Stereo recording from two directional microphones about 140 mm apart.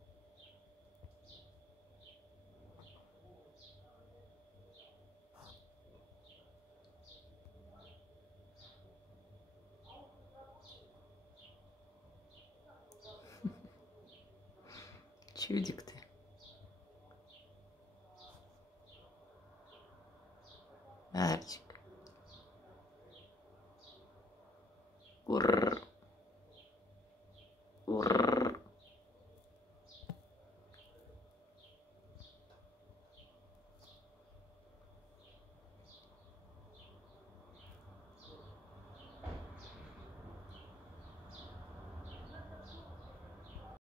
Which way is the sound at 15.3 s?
30° left (ahead or behind).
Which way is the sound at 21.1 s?
25° left (ahead or behind).